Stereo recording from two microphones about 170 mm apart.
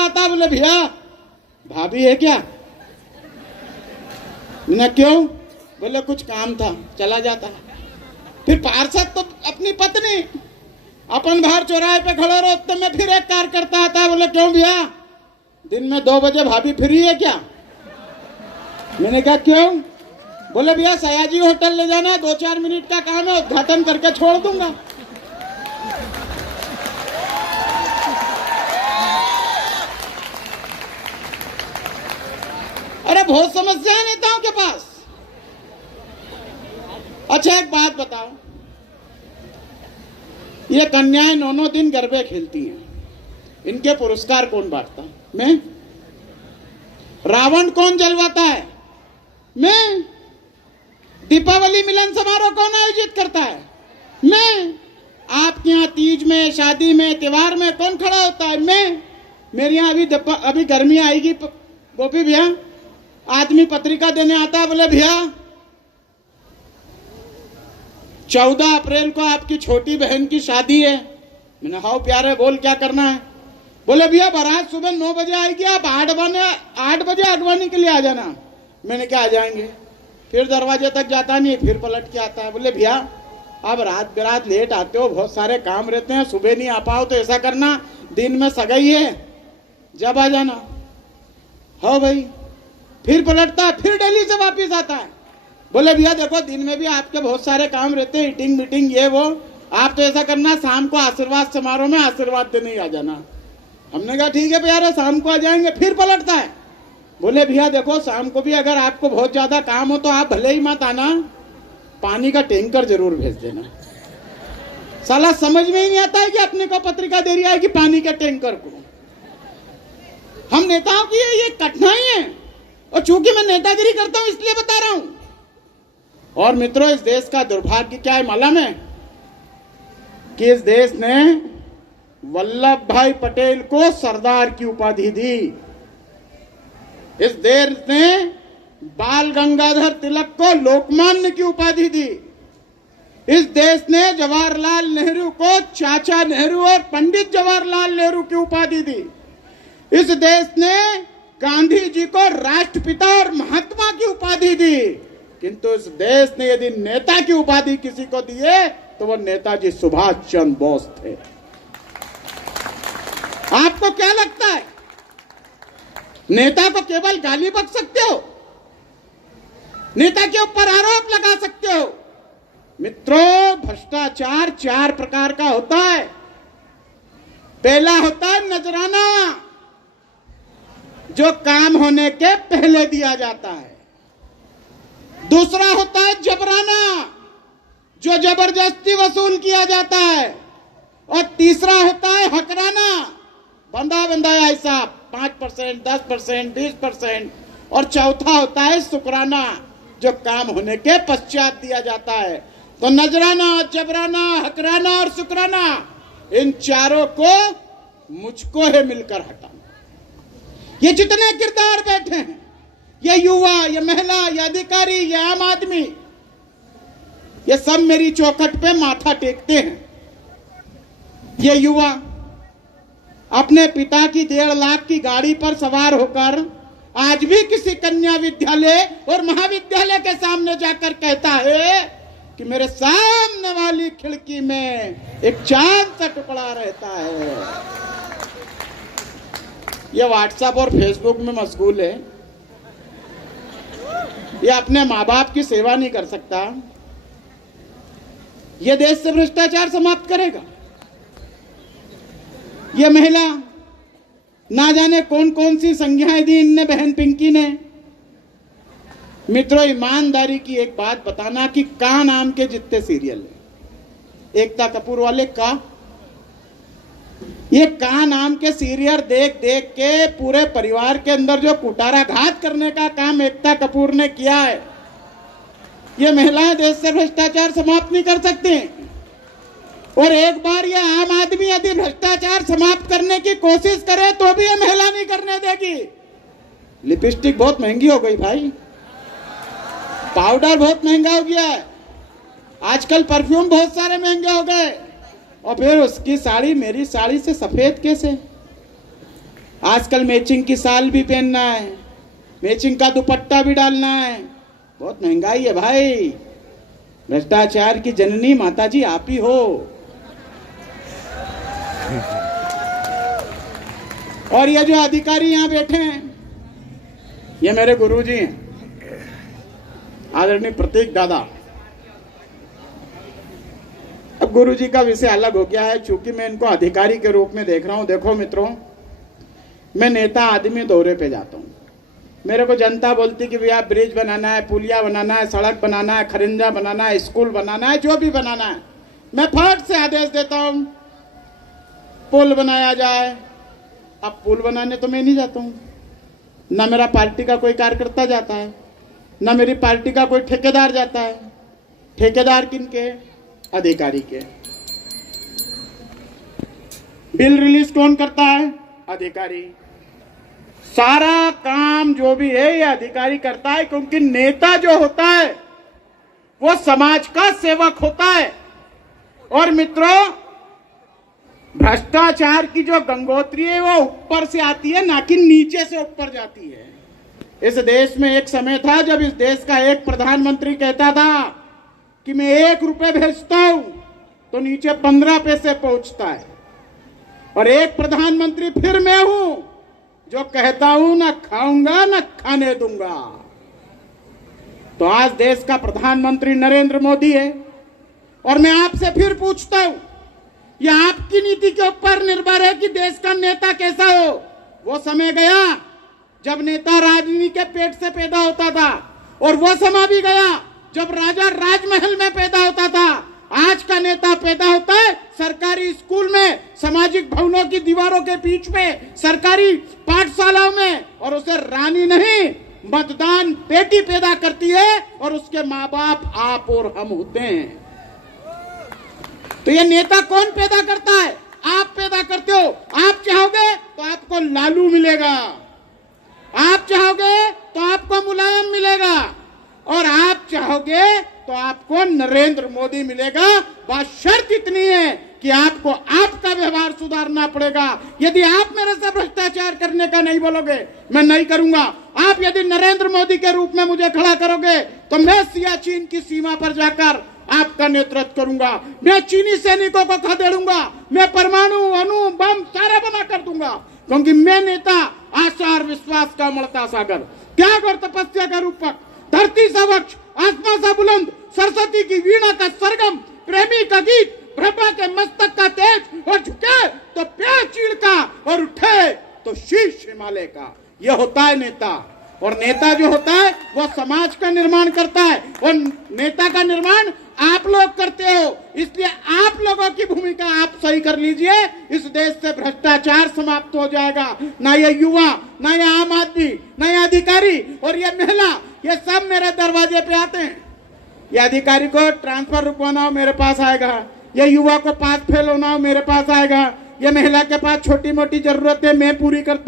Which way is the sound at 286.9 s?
45° left (ahead or behind).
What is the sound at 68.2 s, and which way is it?
Speech, 45° left (ahead or behind).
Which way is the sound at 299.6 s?
45° left (ahead or behind).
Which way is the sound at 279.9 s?
45° left (ahead or behind).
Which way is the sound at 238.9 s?
25° right (ahead or behind).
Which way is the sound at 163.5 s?
45° left (ahead or behind).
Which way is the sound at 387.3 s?
45° left (ahead or behind).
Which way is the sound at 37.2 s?
40° left (ahead or behind).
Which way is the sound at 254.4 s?
45° left (ahead or behind).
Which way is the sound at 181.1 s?
45° left (ahead or behind).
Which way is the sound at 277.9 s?
45° left (ahead or behind).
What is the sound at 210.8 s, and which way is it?
A man's voice, 45° left (ahead or behind).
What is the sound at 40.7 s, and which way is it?
A man's voice, 40° left (ahead or behind).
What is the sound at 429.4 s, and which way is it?
Speech, 45° left (ahead or behind).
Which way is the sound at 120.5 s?
45° left (ahead or behind).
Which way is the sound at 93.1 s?
45° left (ahead or behind).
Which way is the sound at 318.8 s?
Centre (ahead or behind).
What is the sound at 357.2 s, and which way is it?
Speech, 55° left (ahead or behind).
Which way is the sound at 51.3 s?
40° left (ahead or behind).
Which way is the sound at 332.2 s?
50° left (ahead or behind).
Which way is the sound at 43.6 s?
40° left (ahead or behind).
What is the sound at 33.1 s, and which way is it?
A child's voice, 45° left (ahead or behind).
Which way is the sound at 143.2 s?
45° left (ahead or behind).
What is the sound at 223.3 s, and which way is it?
A man's voice, 45° left (ahead or behind).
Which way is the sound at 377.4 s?
55° left (ahead or behind).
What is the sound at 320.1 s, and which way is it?
Speech, 50° left (ahead or behind).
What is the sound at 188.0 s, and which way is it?
A woman's voice, 45° left (ahead or behind).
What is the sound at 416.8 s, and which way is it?
Speech, 45° left (ahead or behind).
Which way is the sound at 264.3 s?
45° left (ahead or behind).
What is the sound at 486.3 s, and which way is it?
A woman's voice, 45° left (ahead or behind).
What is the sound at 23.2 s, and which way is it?
A man's voice, 35° left (ahead or behind).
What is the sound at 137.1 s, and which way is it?
A man's voice, 45° left (ahead or behind).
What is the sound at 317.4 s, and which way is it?
Speech, 45° left (ahead or behind).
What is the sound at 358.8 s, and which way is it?
A man's voice, 30° left (ahead or behind).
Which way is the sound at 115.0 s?
45° left (ahead or behind).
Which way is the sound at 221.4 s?
45° left (ahead or behind).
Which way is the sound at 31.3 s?
40° right (ahead or behind).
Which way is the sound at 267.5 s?
45° left (ahead or behind).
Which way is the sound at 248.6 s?
45° left (ahead or behind).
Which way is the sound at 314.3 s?
45° left (ahead or behind).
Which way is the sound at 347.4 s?
50° left (ahead or behind).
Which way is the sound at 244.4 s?
45° left (ahead or behind).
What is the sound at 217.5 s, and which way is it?
A man's voice, 45° left (ahead or behind).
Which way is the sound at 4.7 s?
45° left (ahead or behind).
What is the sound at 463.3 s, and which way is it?
Speech, 45° left (ahead or behind).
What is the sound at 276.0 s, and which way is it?
Speech, 45° left (ahead or behind).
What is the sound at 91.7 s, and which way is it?
A man's voice, 45° left (ahead or behind).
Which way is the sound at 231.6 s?
45° left (ahead or behind).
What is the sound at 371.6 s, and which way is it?
A man's voice, 10° left (ahead or behind).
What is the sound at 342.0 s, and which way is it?
A man's voice, 50° left (ahead or behind).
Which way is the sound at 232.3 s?
45° left (ahead or behind).